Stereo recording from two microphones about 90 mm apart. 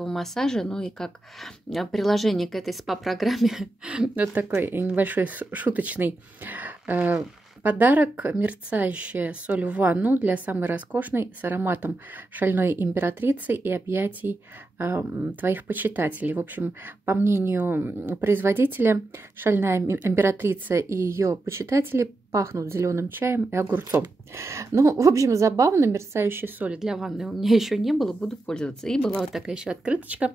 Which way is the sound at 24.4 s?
30° right (ahead or behind).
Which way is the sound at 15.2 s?
20° right (ahead or behind).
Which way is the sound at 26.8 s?
5° right (ahead or behind).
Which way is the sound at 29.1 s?
10° right (ahead or behind).